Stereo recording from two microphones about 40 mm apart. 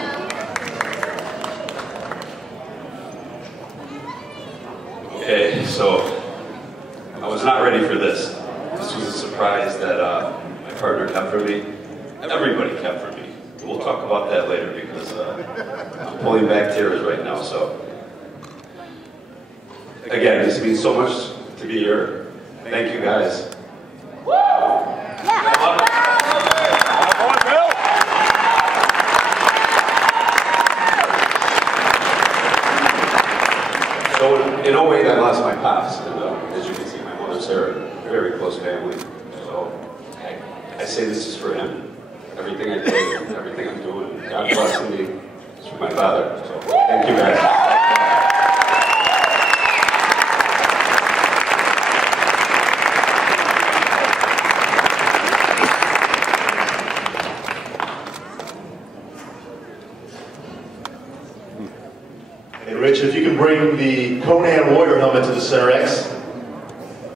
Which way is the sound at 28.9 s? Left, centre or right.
Centre.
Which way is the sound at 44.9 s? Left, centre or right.
Centre.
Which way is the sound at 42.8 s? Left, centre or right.
Left.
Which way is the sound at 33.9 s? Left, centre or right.
Centre.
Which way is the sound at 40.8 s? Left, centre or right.
Centre.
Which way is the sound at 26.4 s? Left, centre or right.
Centre.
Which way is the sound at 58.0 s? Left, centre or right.
Centre.